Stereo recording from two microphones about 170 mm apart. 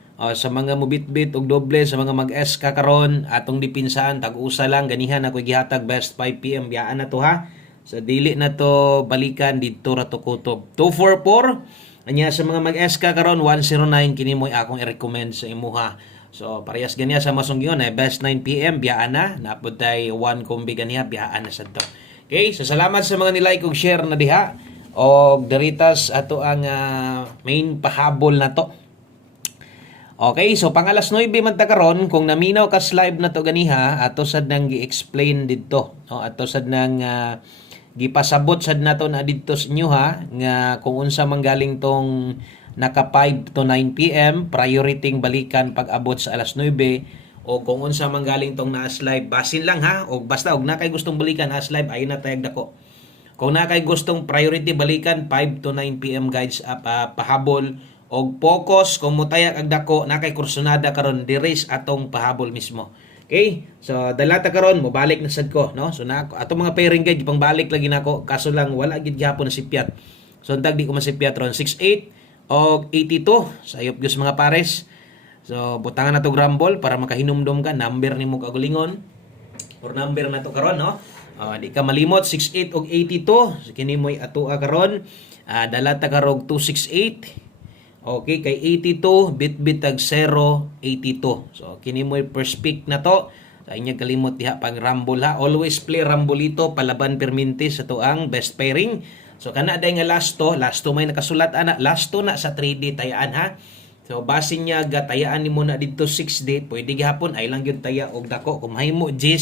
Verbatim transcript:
Uh, sa mga mubitbit og doble, sa mga mag-S ka karon, atong dipinsahan tag-usa lang ganihan ako gihatag best five p m biyaan na to ha. Sa so, dili na to balikan didto ra to kutob. two four four anya sa mga mag-S ka karon one zero nine kini mo'y akong i-recommend sa imuha. So parehas ganiya sa masunggion eh best nine p m biyaan na napud tay one kombi ganiya biyaan na sadto. Okay, so salamat sa mga nilike ug share na diha og deritas ato ang uh, main pahabol na to. Okay, so pang alas nuwebe man ta karon kung naminaw kas live na to ganiha ato sad nang gi-explain didto no ato sad nang uh, gipasabot sad nato na didto sa inyo ha nga kung unsa manggaling tong naka five to nine p m priority balikan pag abot sa alas nuwebe o kung unsa manggaling tong naas live basin lang ha o basta og na kay gustong balikan naas live ayon na tayag dako. Kung na kay gustong priority balikan five to nine p m guys uh, uh, pahabol og focus kung mutaya ag dako na kay kursunada karon diris atong pahabol mismo. Okay? So dalata karon mo balik na sad ko no. So na atong mga pairing guide pang balik lagi nako kaso lang wala gid gyapon na sipyat. So untag di ko masipyat ron six eight og eighty-two sayop gyud mga pares. So butangan na to grumble para makahinumdom ka number nimo kagulingon or number na to karon no. Uh, di ka malimot six eight og eighty-two. So kini mo'y atoa karon uh, dalata karog two six eight. Okay, kay eighty-two, bit-bit tag zero, eighty-two. So, kini mo yung first pick na to. Sa inyong kalimot diha pag rumble ha. Always play rumbolito, palaban perminti sa to ang best pairing. So, kana day nga last to. Last to may nakasulat ana. Last to na sa three D tayaan ha. So, basin niya gatayaan ni mo na dito six D. Pwede gihapon, ay lang yun taya og dako. Kung mahimo, G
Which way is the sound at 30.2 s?
35° left (ahead or behind).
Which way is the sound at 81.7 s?
45° left (ahead or behind).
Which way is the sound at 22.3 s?
35° left (ahead or behind).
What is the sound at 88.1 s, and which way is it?
Speech, 55° left (ahead or behind).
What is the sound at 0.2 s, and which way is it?
Speech, 40° left (ahead or behind).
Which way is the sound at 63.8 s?
55° left (ahead or behind).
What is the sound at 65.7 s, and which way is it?
Speech, 45° left (ahead or behind).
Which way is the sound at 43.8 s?
35° left (ahead or behind).